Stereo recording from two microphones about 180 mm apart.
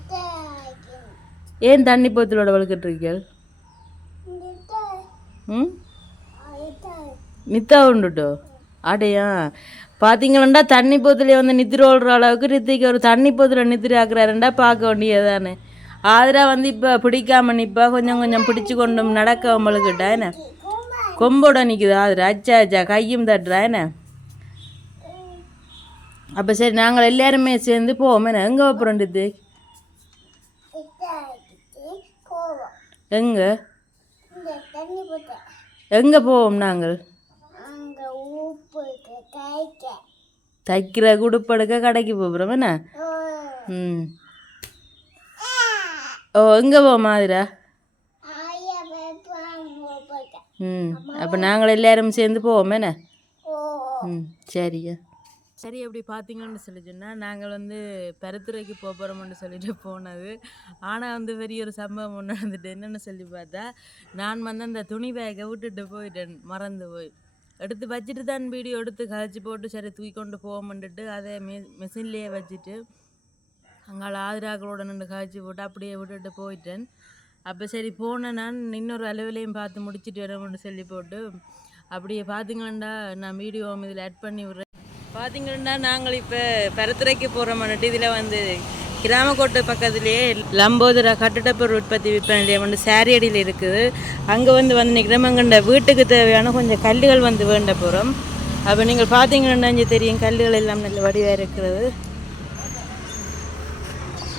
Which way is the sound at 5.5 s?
5° left (ahead or behind).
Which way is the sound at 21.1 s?
Centre (ahead or behind).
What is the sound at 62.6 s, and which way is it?
Speech, centre (ahead or behind).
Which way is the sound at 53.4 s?
20° left (ahead or behind).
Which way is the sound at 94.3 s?
30° right (ahead or behind).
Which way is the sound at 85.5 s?
10° right (ahead or behind).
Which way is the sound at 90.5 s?
30° right (ahead or behind).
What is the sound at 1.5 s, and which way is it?
Speech, 5° left (ahead or behind).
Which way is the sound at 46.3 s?
Centre (ahead or behind).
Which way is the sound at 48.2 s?
30° left (ahead or behind).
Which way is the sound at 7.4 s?
5° left (ahead or behind).